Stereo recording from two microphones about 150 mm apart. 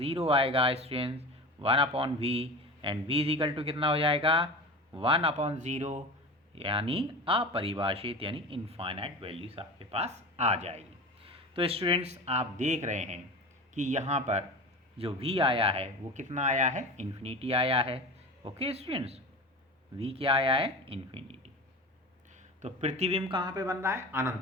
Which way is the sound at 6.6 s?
40° right (ahead or behind).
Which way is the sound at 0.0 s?
40° right (ahead or behind).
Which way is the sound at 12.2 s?
45° right (ahead or behind).